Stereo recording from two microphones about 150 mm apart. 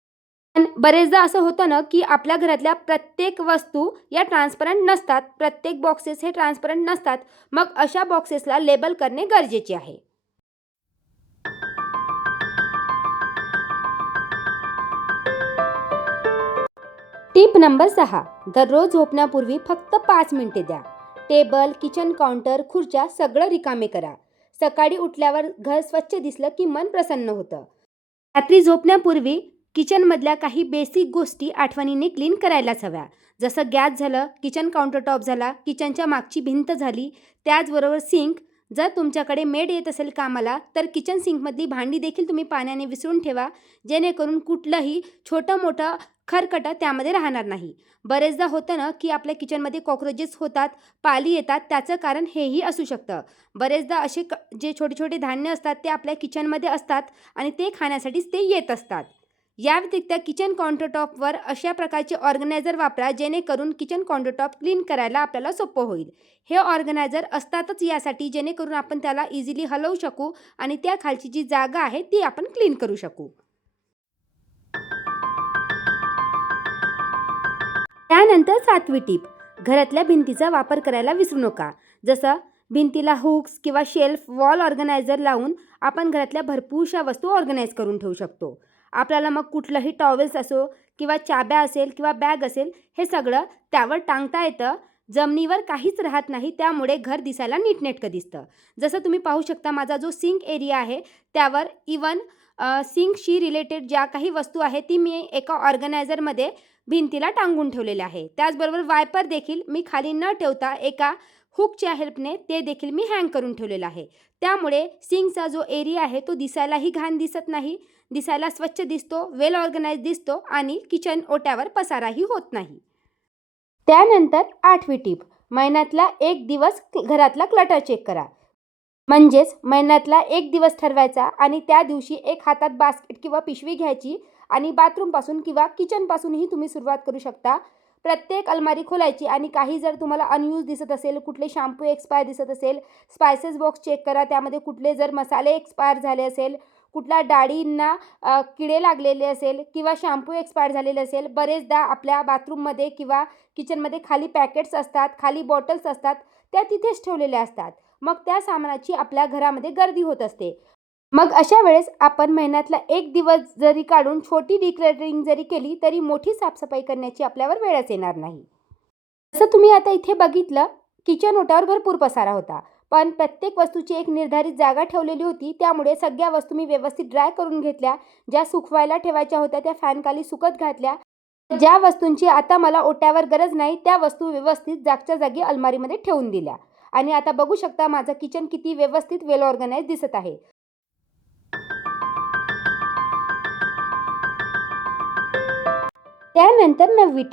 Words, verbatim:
पण बरेचदा असं होतं ना, की आपल्या घरातल्या प्रत्येक वस्तू या ट्रान्सपरंट नसतात. प्रत्येक बॉक्सेस हे ट्रान्सपरंट नसतात. मग अशा बॉक्सेसला लेबल करणे गरजेचे आहे. टिप नंबर सहा. दररोज झोपण्यापूर्वी फक्त पाच मिनिटे द्या. टेबल, किचन काउंटर, खुर्च्या सगळं रिकामे करा. सकाळी उठल्यावर घर स्वच्छ दिसलं की मन प्रसन्न होतं. रात्री झोपण्यापूर्वी किचनमधल्या काही बेसिक गोष्टी आठवणीने क्लीन करायलाच हव्या. जसं गॅस झालं, किचन काउंटरटॉप झाला, किचनच्या मागची भिंत झाली, त्याचबरोबर सिंक. जर तुमच्याकडे मेड येत असेल कामाला तर किचन सिंकमधली भांडी देखील तुम्ही पाण्याने विसरून ठेवा, जेणेकरून कुठलंही छोटं मोठं खरकटं त्यामध्ये राहणार नाही. बरेचदा होतं ना की आपल्या किचनमध्ये कॉक्रोचेस होतात, पाली येतात. त्याचं कारण हेही असू शकतं. बरेचदा असे क जे छोटे छोटे धान्य असतात ते आपल्या किचनमध्ये असतात आणि ते खाण्यासाठीच ते येत असतात. या व्यतिरिक्त किचन काउंटरटॉपवर अशा प्रकारचे ऑर्गनायझर वापरा, जेणेकरून किचन काउंटरटॉप क्लीन करायला आपल्याला सोपं होईल. हे ऑर्गनायझर असतातच यासाठी, जेणेकरून आपण त्याला इझिली हलवू शकू आणि त्या खालची जी जागा आहे ती आपण क्लीन करू शकू. त्यानंतर सातवी टीप. घरातल्या भिंतीचा वापर करायला विसरू नका. जसं भिंतीला हुक्स किंवा शेल्फ, वॉल ऑर्गनायझर लावून आपण घरातल्या भरपूरशा वस्तू ऑर्गनाईज करून ठेवू शकतो. आपल्याला मग कुठलंही टॉवेल्स असो किंवा चाब्या असेल किंवा बॅग असेल, हे सगळं त्यावर टांगता येतं. जमिनीवर काहीच राहत नाही, त्यामुळे घर दिसायला नीटनेटकं दिसतं. जसं तुम्ही पाहू शकता, माझा जो सिंक एरिया आहे त्यावर इवन सिंकशी रिलेटेड ज्या काही वस्तू आहेत ती मी एका ऑर्गनायझरमध्ये भिंतीला टांगून ठेवलेले आहे. त्याचबरोबर वायपर देखील मी खाली न ठेवता एका हुकच्या हेल्पने ते देखील मी हँग करून ठेवलेलं आहे. त्यामुळे सिंकचा जो एरिया आहे तो दिसायलाही घाण दिसत नाही, दिसायला स्वच्छ दिसतो, वेल ऑर्गनाइज दिसतो आणि किचन ओट्यावर पसाराही होत नाही. त्यानंतर आठवी टीप. महिन्यातला एक दिवस घरातला क्लटर चेक करा. म्हणजेच महिन्यातला एक दिवस ठरवायचा आणि त्या दिवशी एक हातात बास्केट किंवा पिशवी घ्यायची आणि बाथरूमपासून किंवा किचनपासूनही तुम्ही सुरुवात करू शकता. प्रत्येक अलमारी खोलायची आणि काही जर तुम्हाला अनयूज दिसत असेल, कुठले शॅम्पू एक्सपायर दिसत असेल, स्पायसेस बॉक्स चेक करा. त्यामध्ये कुठले जर मसाले एक्सपायर झाले असेल, कुठल्या डाळींना किडे लागलेले असेल किंवा शॅम्पू एक्सपायर झालेले असेल. बरेचदा आपल्या बाथरूममध्ये किंवा किचनमध्ये खाली पॅकेट्स असतात, खाली बॉटल्स असतात, त्या तिथेच ठेवलेल्या असतात. मग त्या सामानाची आपल्या घरामध्ये गर्दी होत असते. मग अशा वेळेस आपण महिन्यातला एक दिवस जरी काढून छोटी डिक्लटरिंग जरी केली तरी मोठी साफसफाई करण्याची आपल्यावर वेळच येणार नाही. जसं तुम्ही आता इथे बघितलं, किचन ओट्यावर भरपूर पसारा होता, पण प्रत्येक वस्तूची एक निर्धारित जागा ठेवलेली होती. त्यामुळे सगळ्या वस्तू मी व्यवस्थित ड्राय करून घेतल्या. ज्या सुकवायला ठेवायच्या होत्या त्या फॅनखाली सुकत घातल्या. ज्या वस्तूंची आता मला ओट्यावर गरज नाही त्या वस्तू व्यवस्थित जागच्या जागी अलमारीमध्ये ठेवून दिल्या. आणि आता बघू शकता माझं किचन किती व्यवस्थित वेल ऑर्गनाइज दिसत आहे. त्यानंतर नववी टीप.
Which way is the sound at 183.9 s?
30° left (ahead or behind).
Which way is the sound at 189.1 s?
Centre (ahead or behind).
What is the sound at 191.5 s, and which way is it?
Keyboard, centre (ahead or behind).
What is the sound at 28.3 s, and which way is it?
A woman's voice, 5° right (ahead or behind).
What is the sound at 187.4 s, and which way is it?
A woman's voice, 30° left (ahead or behind).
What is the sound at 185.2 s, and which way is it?
A woman's voice, 5° left (ahead or behind).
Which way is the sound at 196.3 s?
Centre (ahead or behind).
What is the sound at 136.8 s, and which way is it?
A woman's voice, 25° left (ahead or behind).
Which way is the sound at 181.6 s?
5° left (ahead or behind).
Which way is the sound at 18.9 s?
Centre (ahead or behind).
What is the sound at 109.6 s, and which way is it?
Speech, 5° right (ahead or behind).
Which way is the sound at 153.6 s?
20° left (ahead or behind).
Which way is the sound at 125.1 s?
20° left (ahead or behind).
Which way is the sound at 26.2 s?
5° left (ahead or behind).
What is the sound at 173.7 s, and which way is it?
Speech, 35° left (ahead or behind).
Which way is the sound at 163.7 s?
20° left (ahead or behind).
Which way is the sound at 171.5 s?
5° left (ahead or behind).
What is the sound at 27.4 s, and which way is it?
Speech, 20° left (ahead or behind).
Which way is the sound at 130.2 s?
Centre (ahead or behind).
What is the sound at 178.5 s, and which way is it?
A woman's voice, 35° left (ahead or behind).